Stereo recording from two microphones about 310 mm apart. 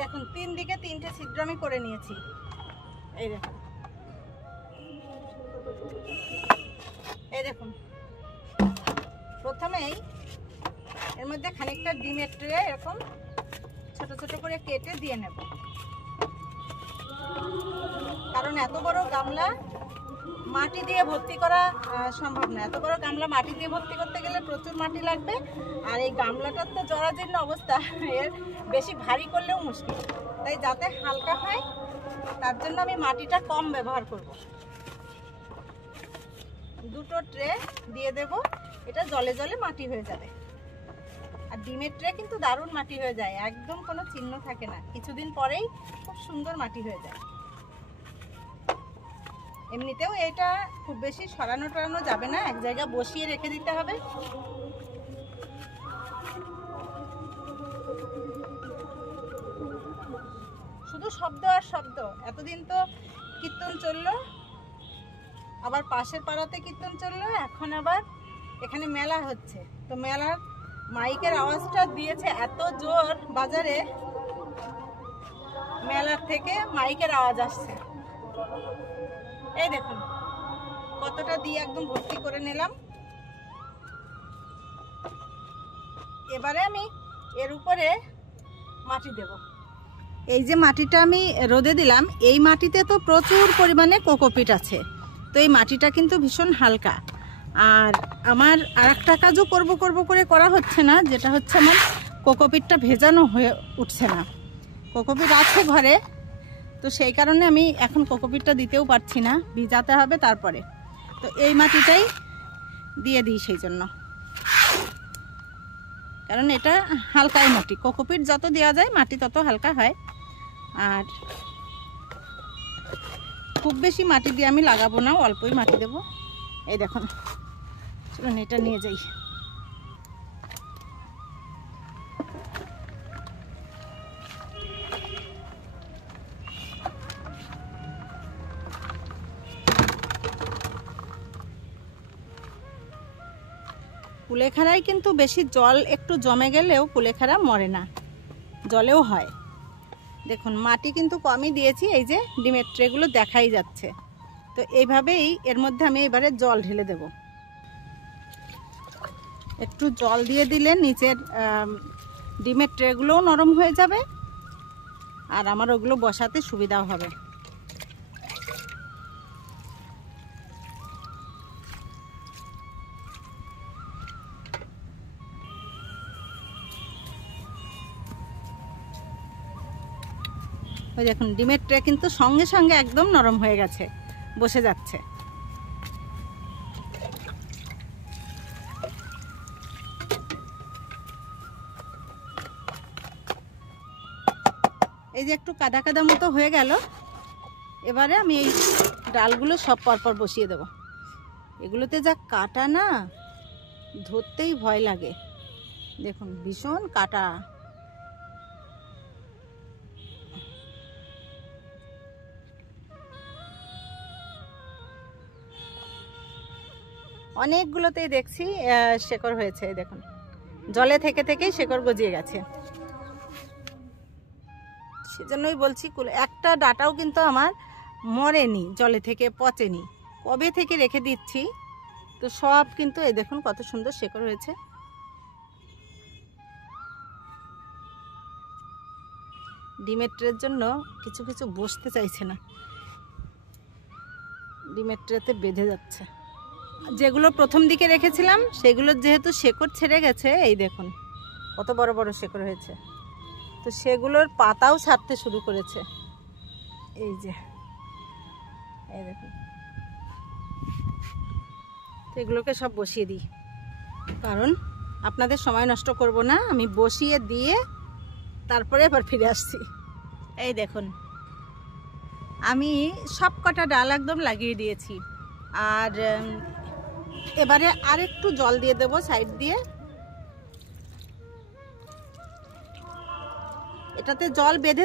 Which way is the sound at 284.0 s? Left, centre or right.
Centre.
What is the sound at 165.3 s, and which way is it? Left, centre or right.
A woman's voice, centre.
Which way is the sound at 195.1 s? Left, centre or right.
Centre.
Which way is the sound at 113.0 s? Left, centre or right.
Centre.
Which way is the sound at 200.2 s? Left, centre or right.
Centre.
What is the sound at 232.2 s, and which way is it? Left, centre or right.
Speech, centre.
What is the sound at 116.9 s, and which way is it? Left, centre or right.
Speech, centre.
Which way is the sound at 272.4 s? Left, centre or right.
Centre.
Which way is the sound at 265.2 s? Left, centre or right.
Centre.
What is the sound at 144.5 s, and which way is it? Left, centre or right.
A woman's voice, centre.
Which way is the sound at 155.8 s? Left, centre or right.
Centre.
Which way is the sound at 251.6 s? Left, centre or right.
Centre.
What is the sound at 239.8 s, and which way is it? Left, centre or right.
Speech, centre.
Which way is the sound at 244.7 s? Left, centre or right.
Centre.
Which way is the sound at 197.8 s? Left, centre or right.
Centre.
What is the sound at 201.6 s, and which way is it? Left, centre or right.
A woman's voice, centre.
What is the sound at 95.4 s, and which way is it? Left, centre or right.
Speech, centre.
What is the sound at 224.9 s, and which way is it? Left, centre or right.
Speech, centre.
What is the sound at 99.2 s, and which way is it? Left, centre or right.
Speech, centre.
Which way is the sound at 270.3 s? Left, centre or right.
Centre.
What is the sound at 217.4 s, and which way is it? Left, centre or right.
Speech, centre.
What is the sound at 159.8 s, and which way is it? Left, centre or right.
A woman's voice, centre.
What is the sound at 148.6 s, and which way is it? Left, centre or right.
A woman's voice, centre.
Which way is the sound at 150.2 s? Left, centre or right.
Centre.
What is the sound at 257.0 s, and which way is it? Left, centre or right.
Speech, centre.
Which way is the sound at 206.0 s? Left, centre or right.
Centre.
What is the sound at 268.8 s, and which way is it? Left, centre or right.
Speech, centre.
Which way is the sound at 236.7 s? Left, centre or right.
Centre.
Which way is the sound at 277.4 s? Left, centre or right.
Centre.